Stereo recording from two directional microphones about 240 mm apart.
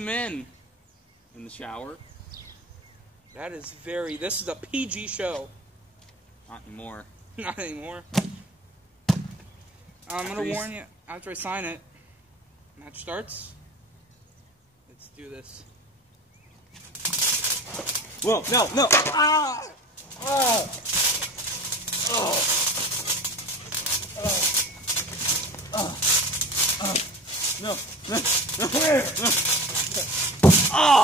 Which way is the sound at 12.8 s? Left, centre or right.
Centre.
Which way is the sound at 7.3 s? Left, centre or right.
Centre.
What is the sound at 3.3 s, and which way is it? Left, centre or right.
Speech, centre.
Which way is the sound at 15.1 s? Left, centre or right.
Centre.